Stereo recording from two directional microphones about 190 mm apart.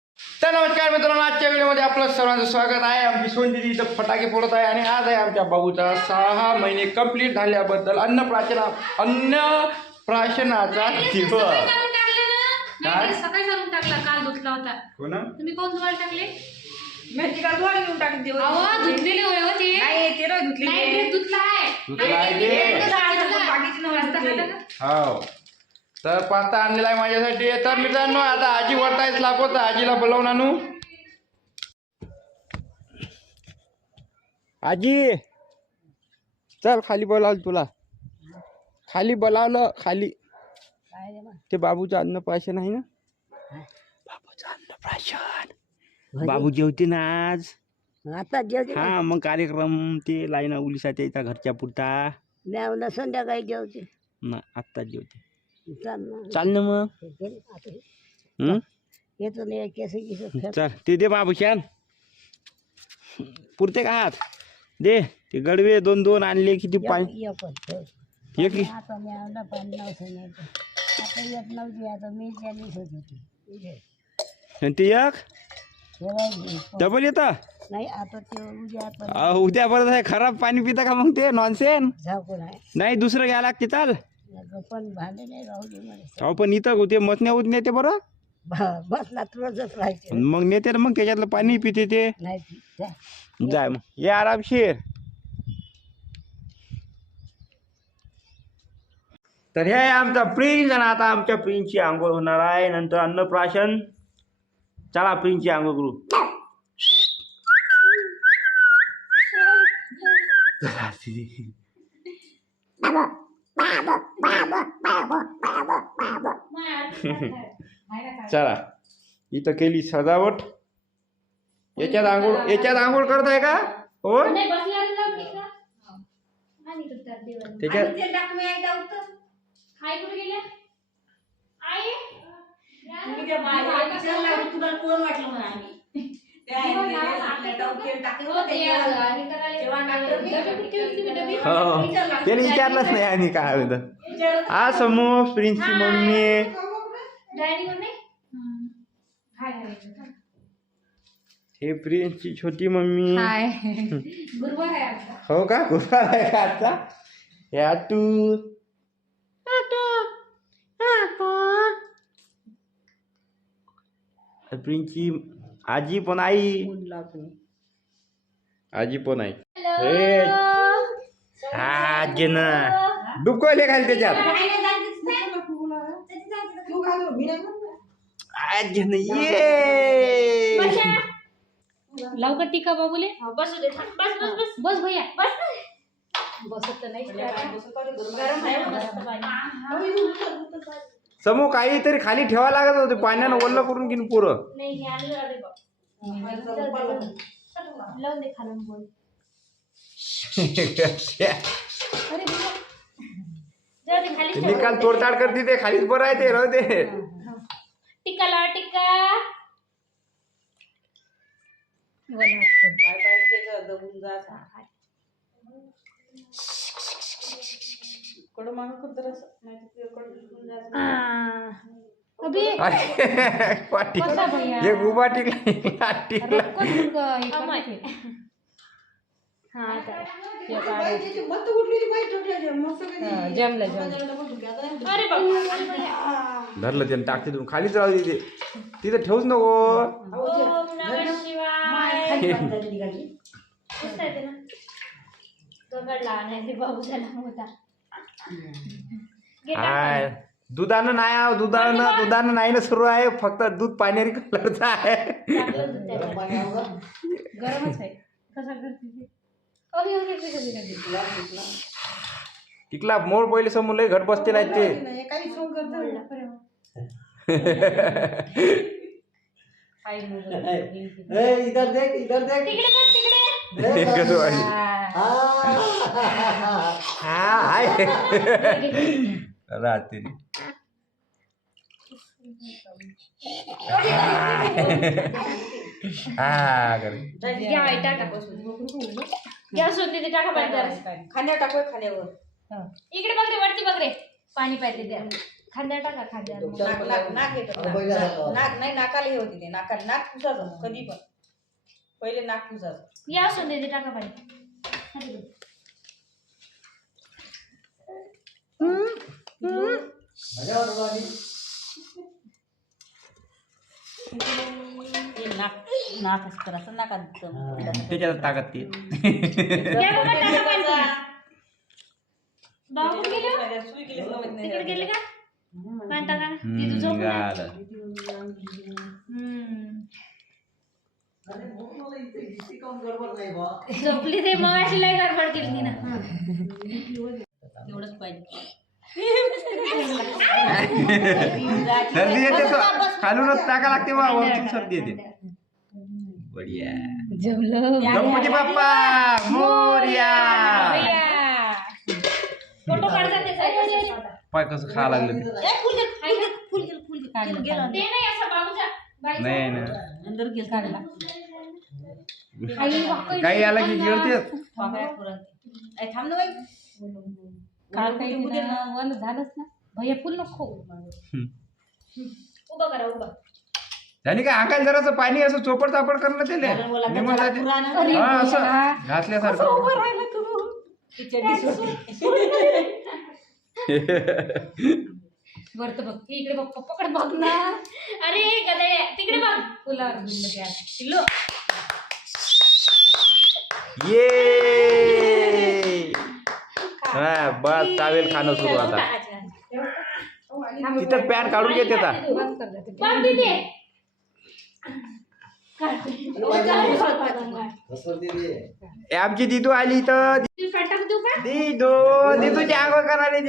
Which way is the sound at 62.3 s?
5° left (ahead or behind).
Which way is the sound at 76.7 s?
40° left (ahead or behind).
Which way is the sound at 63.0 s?
40° left (ahead or behind).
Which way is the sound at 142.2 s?
20° left (ahead or behind).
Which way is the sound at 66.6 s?
25° left (ahead or behind).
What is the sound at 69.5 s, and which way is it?
Speech, 30° left (ahead or behind).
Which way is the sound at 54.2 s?
40° left (ahead or behind).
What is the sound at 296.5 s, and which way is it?
A woman's voice, 35° left (ahead or behind).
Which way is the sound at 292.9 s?
30° left (ahead or behind).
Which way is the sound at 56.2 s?
30° left (ahead or behind).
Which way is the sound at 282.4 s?
Centre (ahead or behind).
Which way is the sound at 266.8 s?
15° left (ahead or behind).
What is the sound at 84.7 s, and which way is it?
Speech, 5° left (ahead or behind).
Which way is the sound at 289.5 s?
30° left (ahead or behind).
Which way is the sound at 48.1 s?
5° left (ahead or behind).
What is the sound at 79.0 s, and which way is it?
A man's voice, 40° left (ahead or behind).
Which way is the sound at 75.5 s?
15° left (ahead or behind).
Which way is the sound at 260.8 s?
10° left (ahead or behind).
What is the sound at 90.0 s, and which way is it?
Speech, 40° left (ahead or behind).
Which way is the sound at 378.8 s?
Centre (ahead or behind).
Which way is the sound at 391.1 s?
60° left (ahead or behind).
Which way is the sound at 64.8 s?
45° left (ahead or behind).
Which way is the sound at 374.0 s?
Centre (ahead or behind).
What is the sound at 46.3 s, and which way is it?
Speech, 45° left (ahead or behind).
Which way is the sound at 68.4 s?
35° left (ahead or behind).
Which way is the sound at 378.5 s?
15° right (ahead or behind).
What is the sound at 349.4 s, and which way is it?
A woman's voice, 30° right (ahead or behind).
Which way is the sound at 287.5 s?
45° left (ahead or behind).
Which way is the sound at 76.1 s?
25° left (ahead or behind).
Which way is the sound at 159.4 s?
5° left (ahead or behind).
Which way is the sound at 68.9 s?
15° left (ahead or behind).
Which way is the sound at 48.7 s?
45° left (ahead or behind).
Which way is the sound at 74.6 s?
45° left (ahead or behind).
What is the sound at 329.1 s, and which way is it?
A woman's voice, 45° left (ahead or behind).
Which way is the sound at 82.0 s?
5° left (ahead or behind).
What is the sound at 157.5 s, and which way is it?
Speech, 10° left (ahead or behind).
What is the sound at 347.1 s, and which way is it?
A woman's voice, 35° right (ahead or behind).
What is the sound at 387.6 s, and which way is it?
A woman's voice, 35° left (ahead or behind).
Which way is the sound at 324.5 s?
40° left (ahead or behind).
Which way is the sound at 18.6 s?
50° left (ahead or behind).